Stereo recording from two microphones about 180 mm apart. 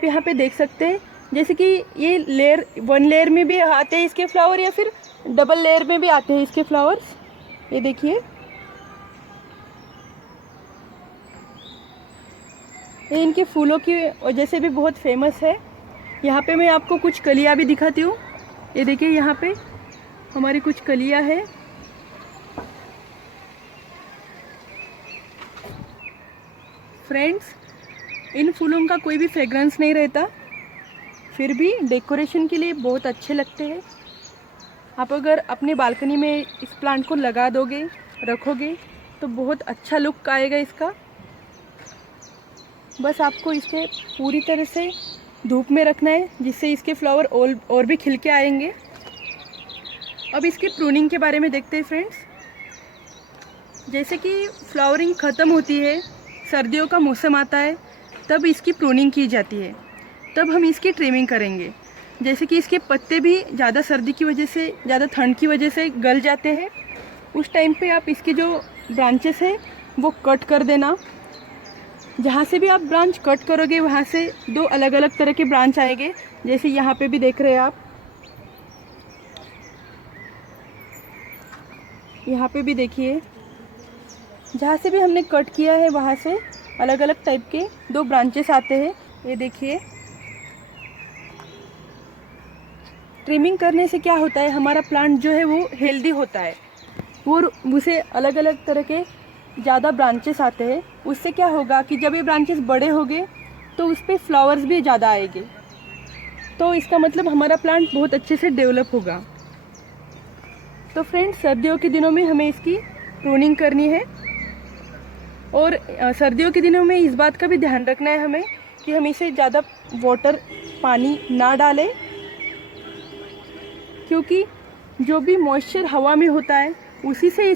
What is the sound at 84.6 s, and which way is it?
Speech, 40° right (ahead or behind).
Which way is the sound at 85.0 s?
40° right (ahead or behind).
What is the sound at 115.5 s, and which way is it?
Speech, 60° right (ahead or behind).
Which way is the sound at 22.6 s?
30° left (ahead or behind).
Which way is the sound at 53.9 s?
60° right (ahead or behind).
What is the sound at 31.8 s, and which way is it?
Speech, 20° right (ahead or behind).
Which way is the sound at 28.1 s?
80° right.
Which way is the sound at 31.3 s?
40° right (ahead or behind).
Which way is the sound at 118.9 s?
40° right (ahead or behind).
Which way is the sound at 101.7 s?
20° right (ahead or behind).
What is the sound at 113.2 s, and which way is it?
Speech, 55° right (ahead or behind).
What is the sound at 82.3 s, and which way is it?
Speech, 50° right (ahead or behind).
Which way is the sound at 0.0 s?
40° right (ahead or behind).